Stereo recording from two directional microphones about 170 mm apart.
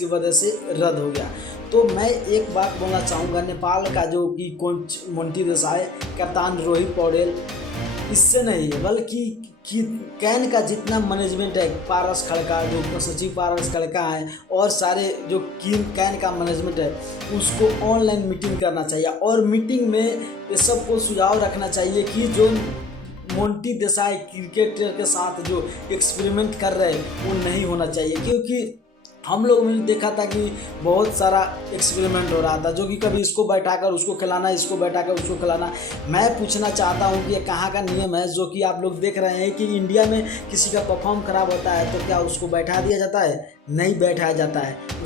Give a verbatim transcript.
की वजह से रद्द हो गया। तो मैं एक बात बोलना चाहूँगा, नेपाल का जो कि कोच मोन्टी देसाई, कप्तान रोहित पौडेल, इससे नहीं है बल्कि कि कैन का जितना मैनेजमेंट है, पारस खड़का जो सचिव पारस खड़का है और सारे जो किन कैन का मैनेजमेंट है, उसको ऑनलाइन मीटिंग करना चाहिए और मीटिंग में ये सबको सुझाव रखना चाहिए कि जो मोन्टी देसाई क्रिकेटर के साथ जो एक्सपेरिमेंट कर रहे हैं वो नहीं होना चाहिए। क्योंकि हम लोगों ने देखा था कि बहुत सारा एक्सपेरिमेंट हो रहा था, जो कि कभी इसको बैठाकर उसको खिलाना, इसको बैठाकर उसको खिलाना। मैं पूछना चाहता हूं कि ये कहाँ का नियम है जो कि आप लोग देख रहे हैं कि इंडिया में किसी का परफॉर्म खराब होता है तो क्या उसको बैठा दिया जाता है? नहीं बैठाया जाता है।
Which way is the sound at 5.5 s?
25° left (ahead or behind).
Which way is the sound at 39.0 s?
40° left (ahead or behind).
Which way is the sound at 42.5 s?
50° left (ahead or behind).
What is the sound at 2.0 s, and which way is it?
Speech, 25° left (ahead or behind).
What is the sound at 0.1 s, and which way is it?
Speech, 25° left (ahead or behind).